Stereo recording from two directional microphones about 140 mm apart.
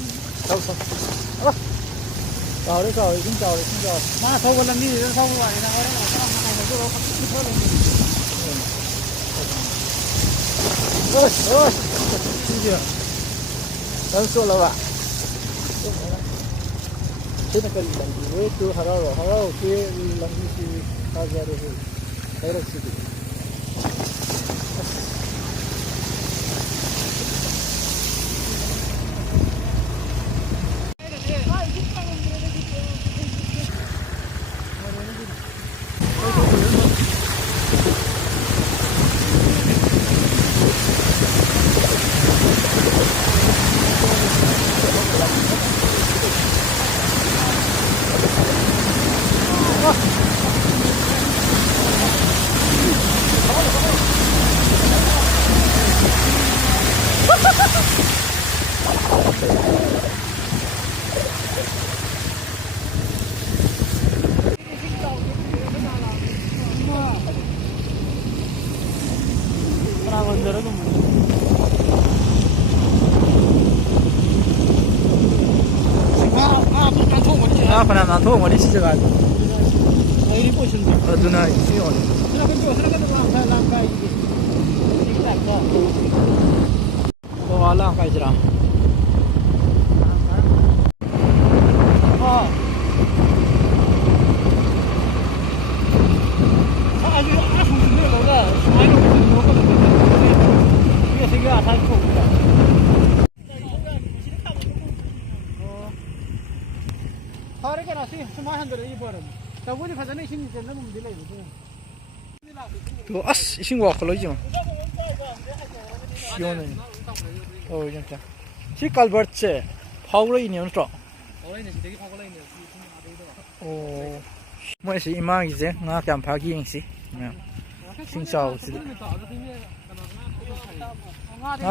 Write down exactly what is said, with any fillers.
Sâu sâu. Ơ. Cào đấy cào, cũng cào đấy, cũng cào. Mà sâu một lần đi thì nó sâu vậy là đấy là cái này nó đâu không ít hơn rồi. Ôi, ôi. Cái gì vậy? Đang sâu là bạn. Thế là cái lần gì vậy? Tôi hara rồi, hara rồi, cái lần gì thì ta ra rồi. Đây là gì? 아, 그냥 나 도움 어디 시작하지? 어디 보시는 거? 어, 누나 있어요. 누나 근데 사람들 랑 랑가 이게 이게 딱 봐. 또 랑가 있지라. 아. 아주 아주 좋네 너가 많이 먹거든. 이게 생각 다 좋다. Hari kan asih semua handal ini baru. Tahu ni khazanah isin jenar mumbilai itu. Tu as isin gua kalau jom. Siapa ni? Oh jangan. Si Calvert se, Paulo ini orang tu. Oh ini si degi Paulo ini. Oh, moi si imam ini, ngah jam pagi ini si. Sing sao si.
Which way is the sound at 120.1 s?
5° right (ahead or behind).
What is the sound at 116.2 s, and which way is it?
Speech, 15° right (ahead or behind).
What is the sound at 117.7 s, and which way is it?
Speech, centre (ahead or behind).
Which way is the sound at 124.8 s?
15° left (ahead or behind).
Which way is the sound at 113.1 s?
Centre (ahead or behind).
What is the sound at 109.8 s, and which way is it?
Vehicle, 80° right.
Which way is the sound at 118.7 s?
15° left (ahead or behind).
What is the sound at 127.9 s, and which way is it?
Speech, 20° left (ahead or behind).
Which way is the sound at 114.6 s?
40° left (ahead or behind).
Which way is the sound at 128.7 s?
5° left (ahead or behind).